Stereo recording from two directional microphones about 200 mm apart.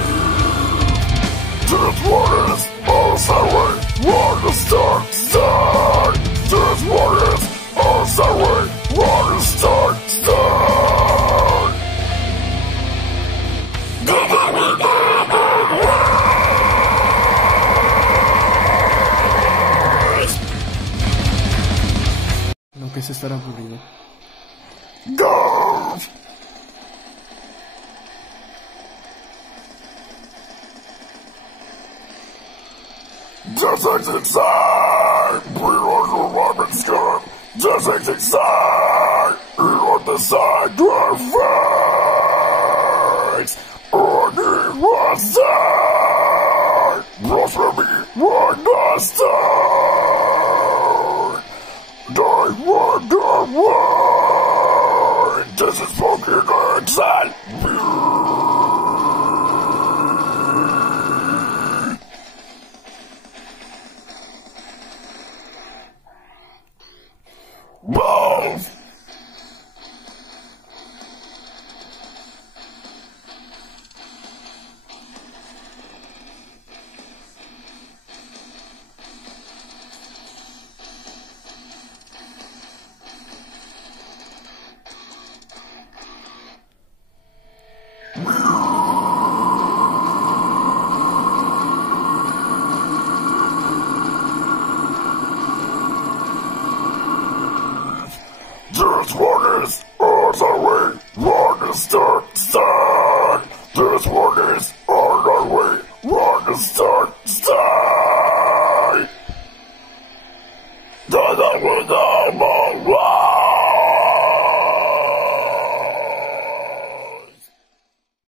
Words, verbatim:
This one is also run the start start. This one is also run the start start. No, que es estar aburrido. Go! Just exit side! Reload your weapon scan! Just exit side! Reload the side drive face! Running one side! Prosper me one side! Die one die one! This is fucking inside! Move! This one is on the way, on the start, start. This one is on the way, on the start, start. Da da da da da.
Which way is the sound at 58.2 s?
20° left (ahead or behind).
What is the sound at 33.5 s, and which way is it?
Speech, 25° left (ahead or behind).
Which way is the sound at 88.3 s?
25° left (ahead or behind).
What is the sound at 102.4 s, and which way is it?
Dog, 30° left (ahead or behind).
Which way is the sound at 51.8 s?
Centre (ahead or behind).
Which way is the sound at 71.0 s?
20° left (ahead or behind).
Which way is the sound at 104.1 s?
25° left (ahead or behind).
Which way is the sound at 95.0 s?
25° left (ahead or behind).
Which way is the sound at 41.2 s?
20° left (ahead or behind).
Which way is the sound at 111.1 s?
30° left (ahead or behind).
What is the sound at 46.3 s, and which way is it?
Dog, 30° left (ahead or behind).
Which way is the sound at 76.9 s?
35° left (ahead or behind).